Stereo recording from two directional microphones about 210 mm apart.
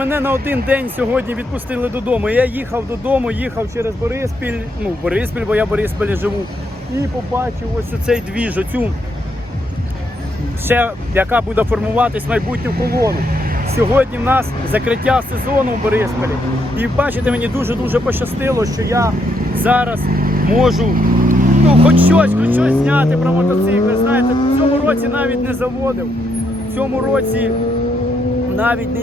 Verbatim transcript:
Мене на один день сьогодні відпустили додому. Я їхав додому, їхав через Бориспіль, ну Бориспіль, бо я в Бориспілі живу. І побачив ось оцей двіж, оцю, ще яка буде формуватись майбутню колону. Сьогодні в нас закриття сезону в Бориспілі. І бачите, мені дуже-дуже пощастило, що я зараз можу, ну, хоч щось, хоч щось зняти про мотоцикли. Знаєте, в цьому році навіть не заводив. В цьому році навіть не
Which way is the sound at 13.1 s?
45° right (ahead or behind).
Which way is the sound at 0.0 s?
10° right (ahead or behind).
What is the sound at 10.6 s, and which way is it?
Speech, 10° right (ahead or behind).